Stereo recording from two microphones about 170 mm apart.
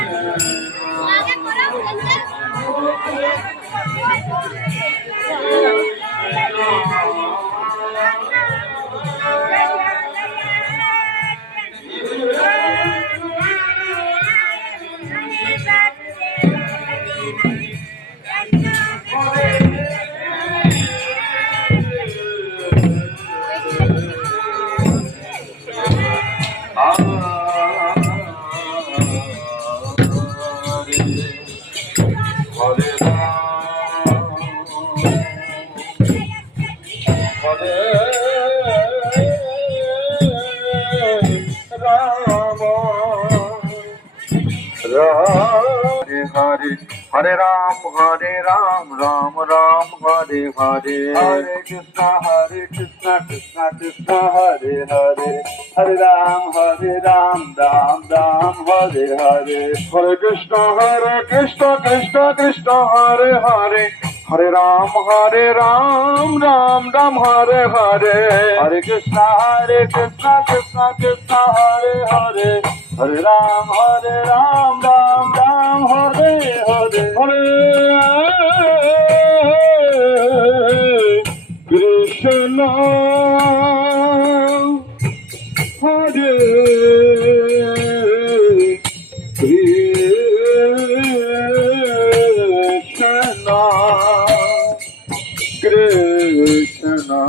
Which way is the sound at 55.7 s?
35° left (ahead or behind).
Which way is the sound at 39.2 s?
35° right (ahead or behind).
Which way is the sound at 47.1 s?
5° left (ahead or behind).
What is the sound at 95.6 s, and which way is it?
Music, 65° left (ahead or behind).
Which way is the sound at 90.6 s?
65° left (ahead or behind).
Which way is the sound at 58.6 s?
30° left (ahead or behind).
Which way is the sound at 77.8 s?
45° left (ahead or behind).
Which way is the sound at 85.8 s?
70° left (ahead or behind).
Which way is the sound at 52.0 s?
45° left (ahead or behind).